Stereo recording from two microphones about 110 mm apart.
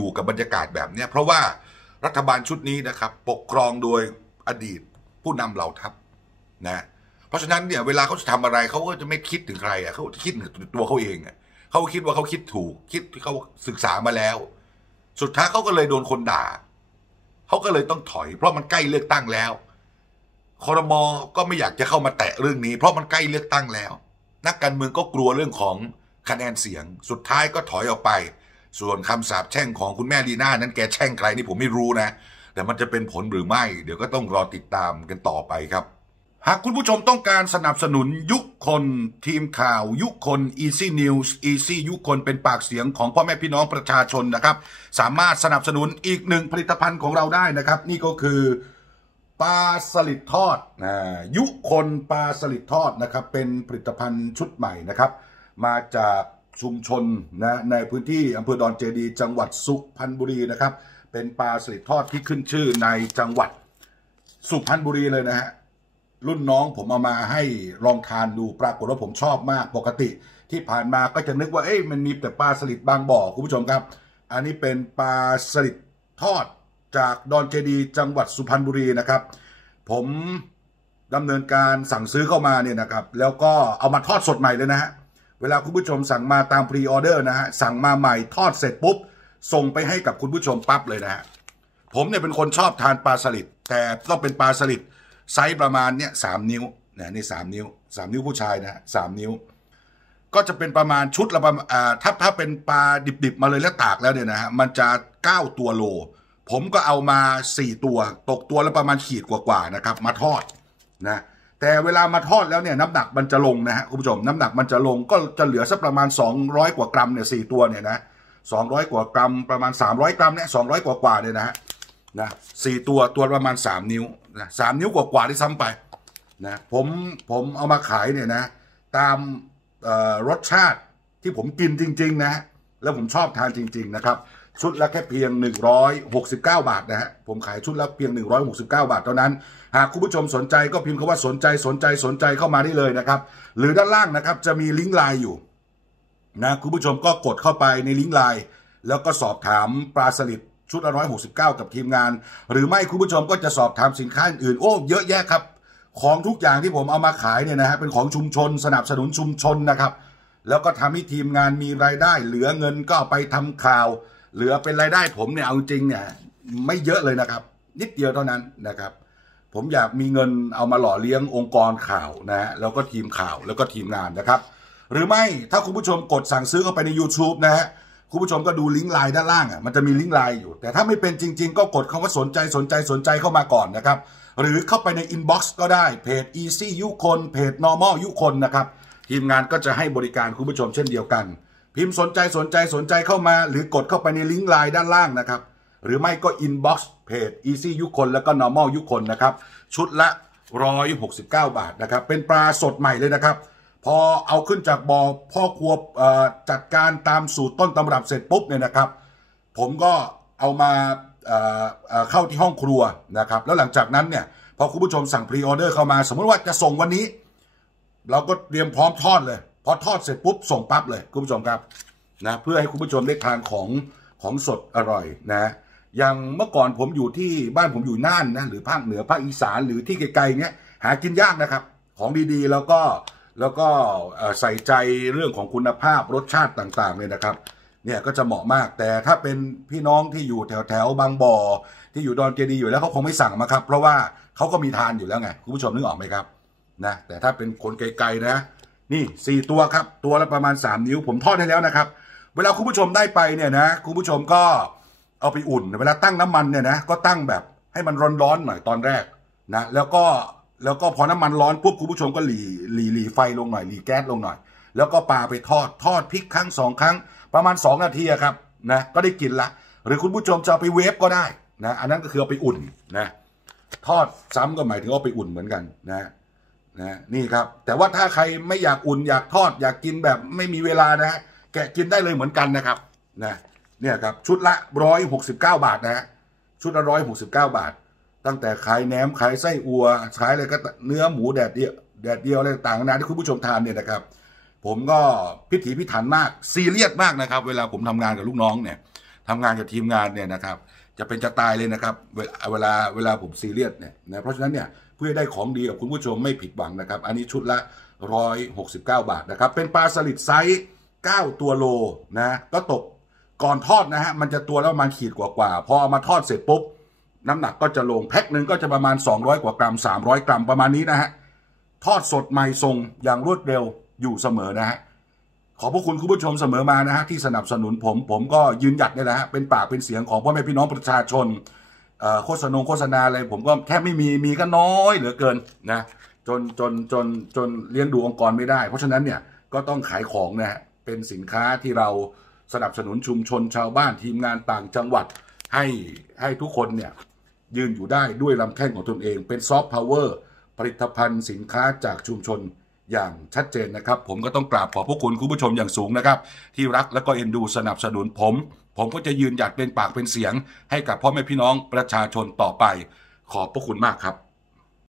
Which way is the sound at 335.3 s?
15° left (ahead or behind).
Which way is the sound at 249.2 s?
30° left (ahead or behind).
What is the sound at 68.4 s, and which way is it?
Speech, 25° left (ahead or behind).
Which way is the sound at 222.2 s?
10° left (ahead or behind).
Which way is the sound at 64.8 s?
20° left (ahead or behind).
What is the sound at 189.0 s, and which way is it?
Speech, 10° left (ahead or behind).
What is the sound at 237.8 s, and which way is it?
Speech, 25° left (ahead or behind).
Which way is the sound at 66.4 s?
35° left (ahead or behind).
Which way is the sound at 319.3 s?
20° left (ahead or behind).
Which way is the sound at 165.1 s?
10° left (ahead or behind).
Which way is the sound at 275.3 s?
30° left (ahead or behind).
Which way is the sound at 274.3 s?
45° left (ahead or behind).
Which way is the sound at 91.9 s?
5° left (ahead or behind).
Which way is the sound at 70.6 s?
25° left (ahead or behind).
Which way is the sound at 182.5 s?
25° left (ahead or behind).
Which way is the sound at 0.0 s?
10° right (ahead or behind).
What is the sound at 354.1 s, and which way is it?
Speech, 5° left (ahead or behind).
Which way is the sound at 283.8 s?
20° left (ahead or behind).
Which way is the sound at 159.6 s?
35° left (ahead or behind).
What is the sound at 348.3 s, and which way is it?
Speech, 30° left (ahead or behind).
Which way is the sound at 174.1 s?
30° left (ahead or behind).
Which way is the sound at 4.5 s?
Centre (ahead or behind).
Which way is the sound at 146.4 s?
20° left (ahead or behind).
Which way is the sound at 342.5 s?
20° left (ahead or behind).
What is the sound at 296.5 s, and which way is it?
Speech, 10° left (ahead or behind).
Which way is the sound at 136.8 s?
25° left (ahead or behind).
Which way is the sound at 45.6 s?
5° right (ahead or behind).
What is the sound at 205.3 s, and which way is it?
Speech, 30° left (ahead or behind).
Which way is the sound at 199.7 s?
5° left (ahead or behind).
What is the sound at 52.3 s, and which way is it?
A man's voice, 40° left (ahead or behind).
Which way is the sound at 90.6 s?
10° left (ahead or behind).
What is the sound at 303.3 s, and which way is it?
Speech, 15° left (ahead or behind).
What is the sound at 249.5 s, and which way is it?
Speech, 20° left (ahead or behind).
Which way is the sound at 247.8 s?
10° left (ahead or behind).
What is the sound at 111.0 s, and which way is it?
A man's voice, 20° left (ahead or behind).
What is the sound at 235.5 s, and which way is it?
Speech, 25° left (ahead or behind).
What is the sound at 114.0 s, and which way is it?
Speech, 15° left (ahead or behind).